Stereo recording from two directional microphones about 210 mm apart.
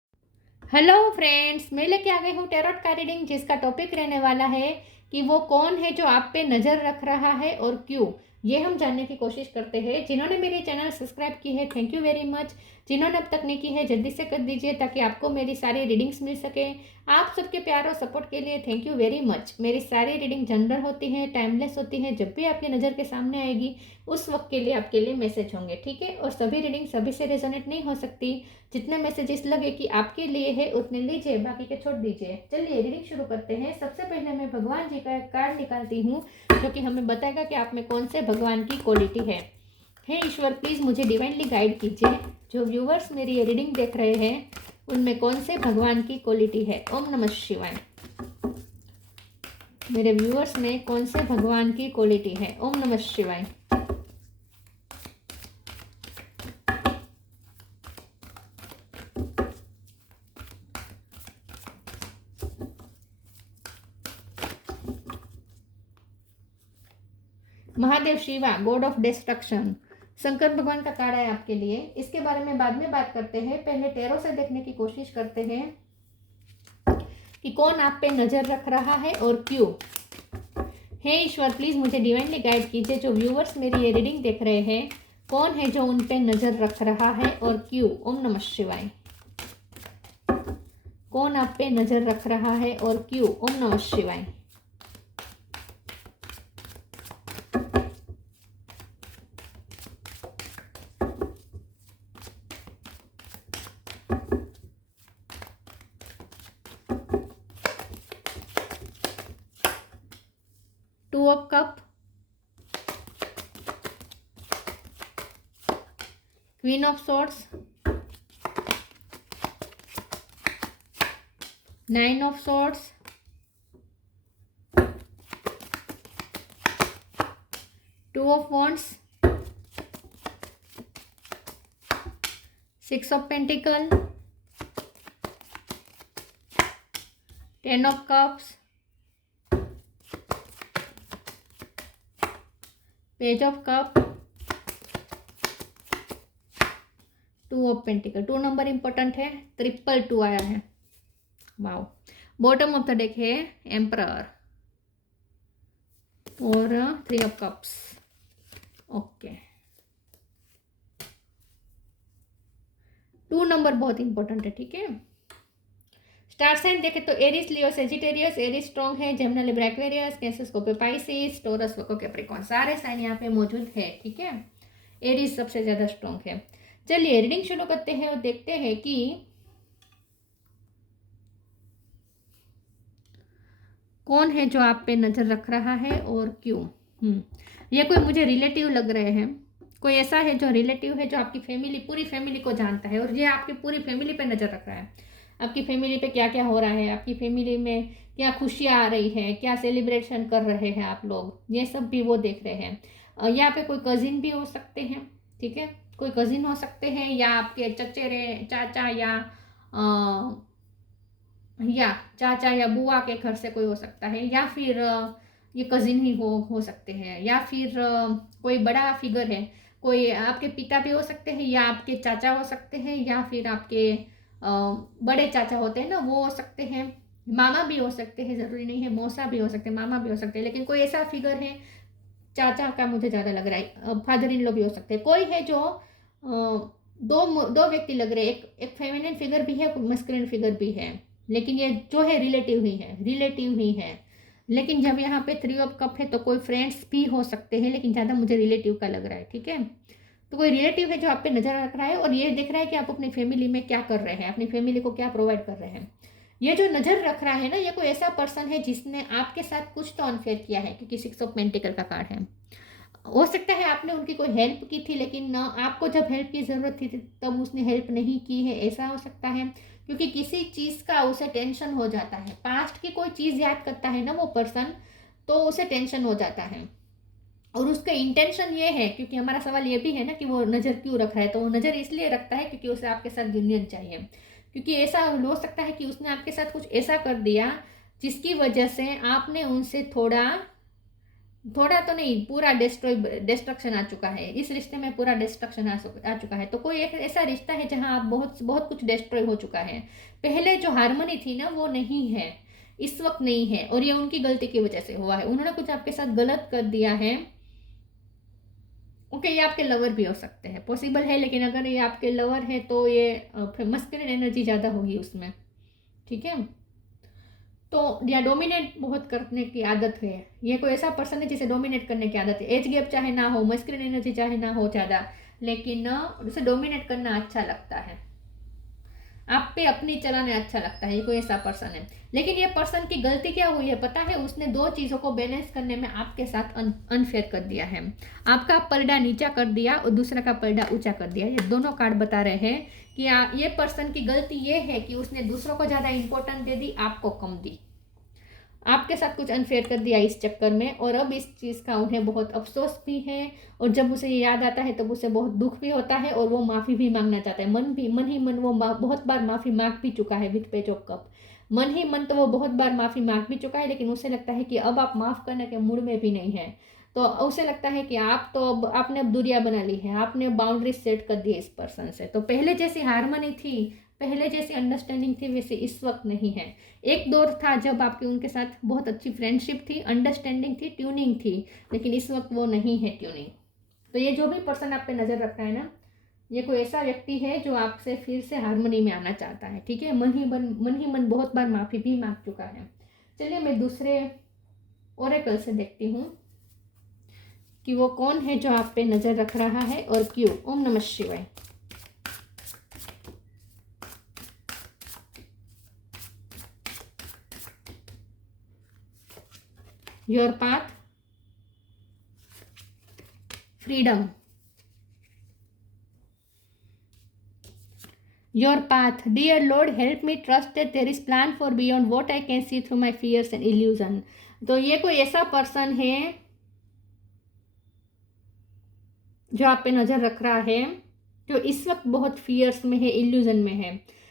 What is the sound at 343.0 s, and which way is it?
A woman's voice, 45° left (ahead or behind).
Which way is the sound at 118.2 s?
Centre (ahead or behind).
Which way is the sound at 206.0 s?
35° left (ahead or behind).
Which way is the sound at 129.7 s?
Centre (ahead or behind).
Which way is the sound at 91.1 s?
30° left (ahead or behind).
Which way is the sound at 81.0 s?
30° left (ahead or behind).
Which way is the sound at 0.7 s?
45° left (ahead or behind).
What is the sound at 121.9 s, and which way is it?
Speech, 40° left (ahead or behind).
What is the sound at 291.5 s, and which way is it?
A woman's voice, 40° left (ahead or behind).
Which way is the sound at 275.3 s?
35° left (ahead or behind).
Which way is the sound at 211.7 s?
50° left (ahead or behind).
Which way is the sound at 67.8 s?
30° left (ahead or behind).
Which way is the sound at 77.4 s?
35° left (ahead or behind).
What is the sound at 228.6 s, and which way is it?
A woman's voice, 50° left (ahead or behind).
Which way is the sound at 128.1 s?
40° left (ahead or behind).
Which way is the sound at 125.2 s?
Centre (ahead or behind).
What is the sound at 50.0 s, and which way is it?
Speech, 30° left (ahead or behind).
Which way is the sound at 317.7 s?
40° left (ahead or behind).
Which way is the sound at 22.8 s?
35° left (ahead or behind).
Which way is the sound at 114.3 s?
10° right (ahead or behind).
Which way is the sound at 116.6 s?
35° left (ahead or behind).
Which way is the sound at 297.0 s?
40° left (ahead or behind).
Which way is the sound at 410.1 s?
35° left (ahead or behind).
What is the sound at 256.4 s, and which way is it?
A woman's voice, 40° left (ahead or behind).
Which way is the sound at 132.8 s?
40° left (ahead or behind).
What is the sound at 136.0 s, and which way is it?
Chopping, 10° right (ahead or behind).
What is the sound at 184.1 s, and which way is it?
A woman's voice, 50° left (ahead or behind).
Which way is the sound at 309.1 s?
45° left (ahead or behind).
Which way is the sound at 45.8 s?
30° left (ahead or behind).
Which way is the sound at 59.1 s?
Centre (ahead or behind).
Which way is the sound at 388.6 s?
40° left (ahead or behind).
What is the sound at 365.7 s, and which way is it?
A woman's voice, 35° left (ahead or behind).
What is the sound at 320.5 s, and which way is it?
A woman's voice, 40° left (ahead or behind).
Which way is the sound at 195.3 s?
40° left (ahead or behind).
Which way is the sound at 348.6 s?
35° left (ahead or behind).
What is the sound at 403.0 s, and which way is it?
Chopping, 10° right (ahead or behind).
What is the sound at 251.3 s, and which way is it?
A woman's voice, 35° left (ahead or behind).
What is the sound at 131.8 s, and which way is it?
Chopping, centre (ahead or behind).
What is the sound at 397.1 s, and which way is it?
A woman's voice, 45° left (ahead or behind).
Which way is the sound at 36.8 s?
35° left (ahead or behind).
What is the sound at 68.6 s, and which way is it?
A woman's voice, 35° left (ahead or behind).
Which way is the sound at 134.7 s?
5° right (ahead or behind).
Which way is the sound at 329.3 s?
45° left (ahead or behind).